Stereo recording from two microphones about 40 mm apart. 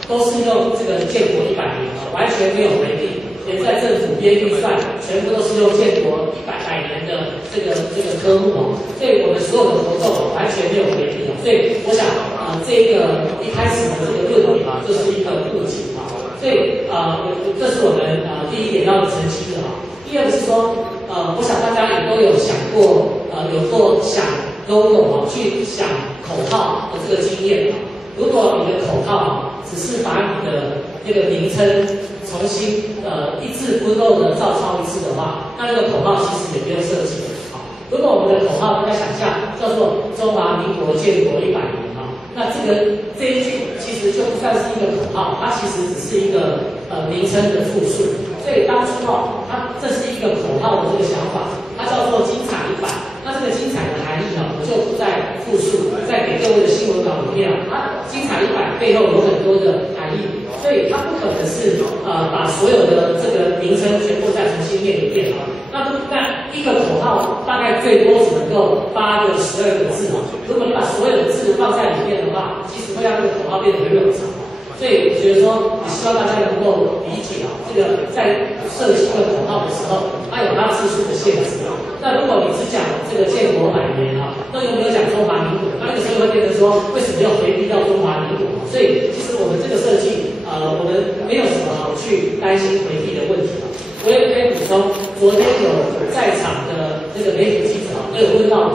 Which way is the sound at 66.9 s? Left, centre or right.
Centre.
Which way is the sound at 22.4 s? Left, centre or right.
Centre.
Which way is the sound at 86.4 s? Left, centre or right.
Centre.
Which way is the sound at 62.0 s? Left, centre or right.
Centre.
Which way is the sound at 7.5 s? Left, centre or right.
Centre.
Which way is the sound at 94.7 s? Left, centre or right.
Centre.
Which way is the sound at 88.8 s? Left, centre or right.
Centre.